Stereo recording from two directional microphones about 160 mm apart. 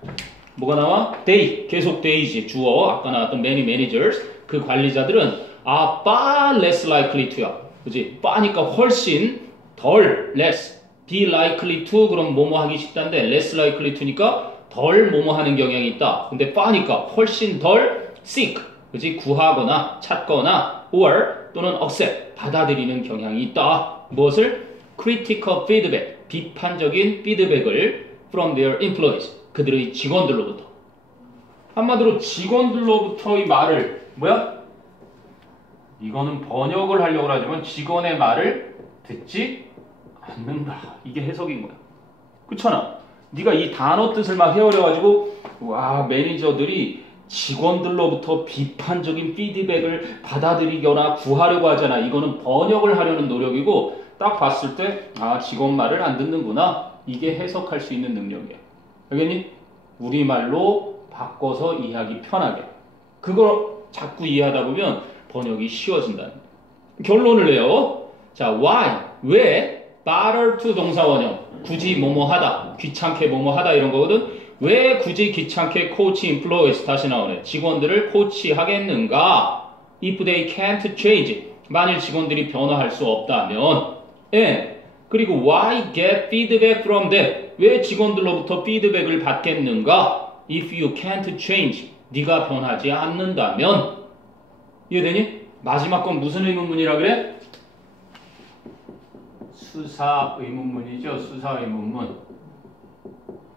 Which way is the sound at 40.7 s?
Centre (ahead or behind).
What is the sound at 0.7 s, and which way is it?
Speech, 45° right (ahead or behind).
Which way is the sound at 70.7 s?
50° right (ahead or behind).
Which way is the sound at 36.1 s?
Centre (ahead or behind).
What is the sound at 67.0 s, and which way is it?
Speech, 45° right (ahead or behind).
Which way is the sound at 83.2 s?
45° right (ahead or behind).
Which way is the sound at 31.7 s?
45° right (ahead or behind).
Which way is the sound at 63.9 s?
45° right (ahead or behind).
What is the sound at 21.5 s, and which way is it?
Speech, 45° right (ahead or behind).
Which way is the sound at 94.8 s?
45° right (ahead or behind).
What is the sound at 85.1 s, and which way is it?
Speech, 45° right (ahead or behind).